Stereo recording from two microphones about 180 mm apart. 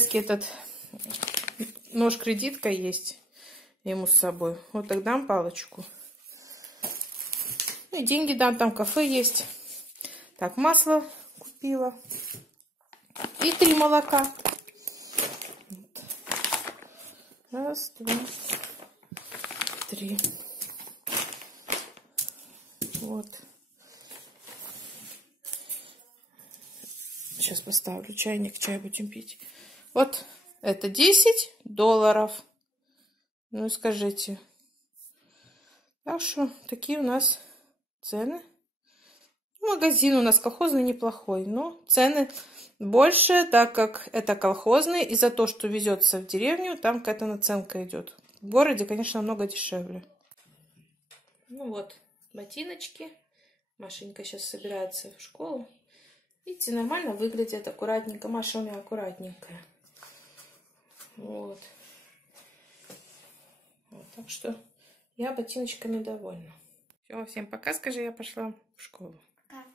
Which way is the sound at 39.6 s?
5° right (ahead or behind).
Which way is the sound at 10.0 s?
10° right (ahead or behind).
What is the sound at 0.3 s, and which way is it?
A woman's voice, 5° right (ahead or behind).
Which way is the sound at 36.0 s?
5° right (ahead or behind).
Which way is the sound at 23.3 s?
20° right (ahead or behind).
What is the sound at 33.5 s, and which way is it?
Speech, centre (ahead or behind).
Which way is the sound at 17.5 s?
15° right (ahead or behind).